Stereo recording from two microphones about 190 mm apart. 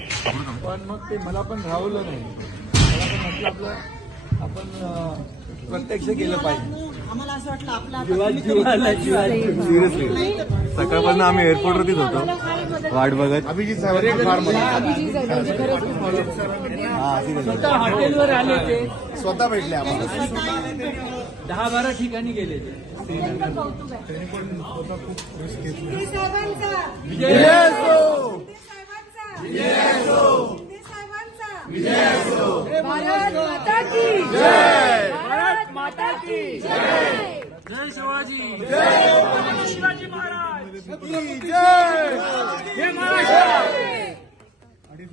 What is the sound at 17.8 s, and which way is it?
A man's voice, centre (ahead or behind).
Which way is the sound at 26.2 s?
35° right (ahead or behind).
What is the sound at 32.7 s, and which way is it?
Speech, 60° right (ahead or behind).